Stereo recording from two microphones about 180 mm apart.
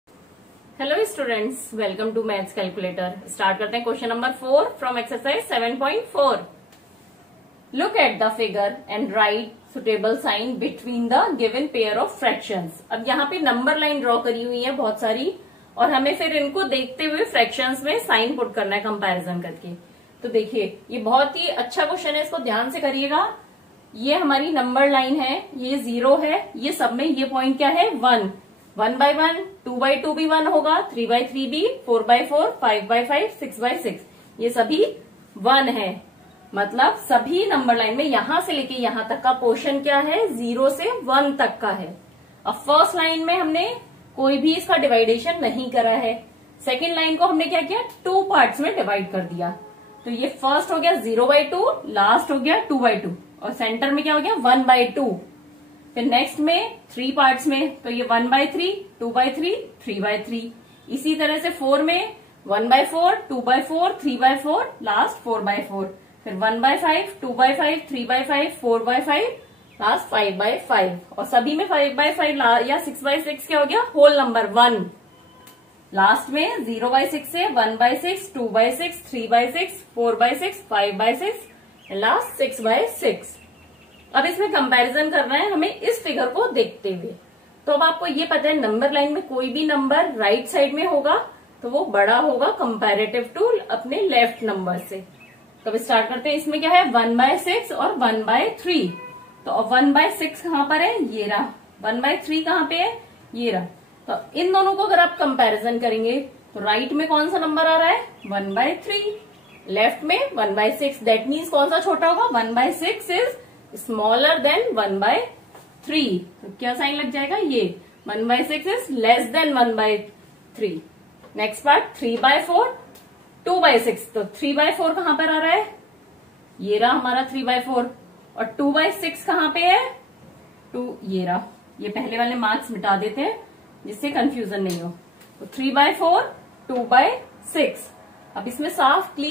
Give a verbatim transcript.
Hello students, welcome to maths calculator. Start करते हैं question number four from exercise seven point four. Look at the figure and right suitable sign between the given pair of fractions. अब यहाँ पे number line draw करी हुई है बहुत सारी, और हमें फिर इनको देखते हुए फ्रैक्शंस में साइन पुट करना है कंपैरिजन करके। तो देखिए, ये बहुत ही अच्छा क्वेश्चन है, इसको ध्यान से करिएगा। ये हमारी नंबर लाइन है, ये जीरो है, ये सब में ये पॉइंट क्या है, one. One by one, to by two भी वन होगा, थ्री बाय थ्री भी, four by four, five by five, six by six, ये सभी वन है। मतलब सभी नंबर लाइन में यहां से लेके यहां तक का पोर्शन क्या है, जीरो से वन तक का है। अब फर्स्ट लाइन में हमने कोई भी इसका डिवाइडेशन नहीं करा है। सेकेंड लाइन को हमने क्या किया, टू पार्ट्स में डिवाइड कर दिया। तो ये फर्स्ट हो गया जीरो बाय टू, लास्ट हो गया टू बाय टू, और सेंटर में क्या हो गया, वन बाय टू। फिर नेक्स्ट में थ्री पार्ट्स में, तो ये one by three, to by three, three by three. इसी तरह से फोर में one by four, to by four, three by four, last four by four. फिर one by five, to by five, three by five, four by five, last five by five. और सभी में five by five या six by six क्या हो गया, whole number one. Last में zero by six से one by six, to by six, three by six, four by six, five by six, last six by six. अब इसमें comparison करना है हमें इस फिगर को देखते हुए। तो अब आपको ये पता है, नंबर लाइन में कोई भी नंबर राइट साइड में होगा तो वो बड़ा होगा कंपैरेटिव टू अपने लेफ्ट नंबर से। तो अब स्टार्ट करते हैं। इसमें क्या है, वन बाय सिक्स और वन बाय थ्री। तो अब वन बाय सिक्स कहाँ पर है, ये रहा। वन बाय थ्री कहाँ पे है, ये रहा। तो इन दोनों को अगर आप कंपैरिजन करेंगे तो राइट में कौन सा नंबर आ रहा है, वन बाय थ्री, लेफ्ट में one by six. That means कौन सा छोटा होगा, one by six is smaller than one by three. तो क्या साइन लग जाएगा, ये one by six is less than one by three. Next part, three by four, to by six. तो थ्री बाय फोर कहां पर आ रहा है, ये रहा हमारा थ्री बाय फोर। और टू बाय सिक्स कहां पे है, टू, ये रहा। ये पहले वाले मार्क्स मिटा देते हैं जिससे कंफ्यूजन नहीं हो। तो three by four, to by six. अब इसमें साफ क्लियर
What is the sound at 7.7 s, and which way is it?
A woman's voice, 15° right (ahead or behind).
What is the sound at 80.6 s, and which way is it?
A woman's voice, 5° right (ahead or behind).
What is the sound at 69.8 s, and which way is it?
A woman's voice, 15° right (ahead or behind).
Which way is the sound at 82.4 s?
15° right (ahead or behind).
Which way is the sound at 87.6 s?
15° right (ahead or behind).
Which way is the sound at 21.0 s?
20° right (ahead or behind).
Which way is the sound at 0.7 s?
10° right (ahead or behind).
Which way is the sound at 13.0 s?
15° right (ahead or behind).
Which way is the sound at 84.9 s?
15° right (ahead or behind).